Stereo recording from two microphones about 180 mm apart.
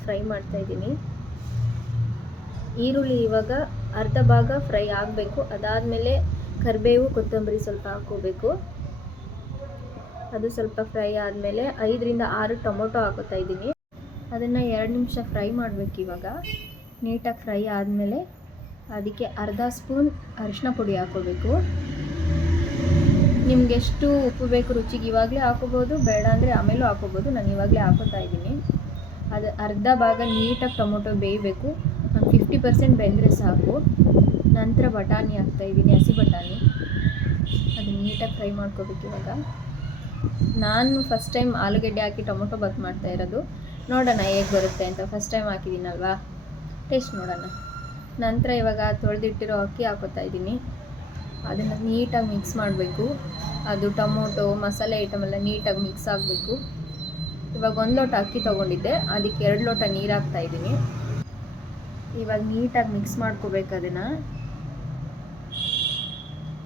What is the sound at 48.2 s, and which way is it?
Speech, 15° left (ahead or behind).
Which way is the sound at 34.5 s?
15° left (ahead or behind).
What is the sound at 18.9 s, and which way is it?
A woman's voice, 15° left (ahead or behind).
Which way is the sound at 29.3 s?
20° left (ahead or behind).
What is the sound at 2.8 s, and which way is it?
A woman's voice, 15° left (ahead or behind).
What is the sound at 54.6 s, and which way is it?
Speech, 15° left (ahead or behind).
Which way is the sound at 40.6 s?
20° left (ahead or behind).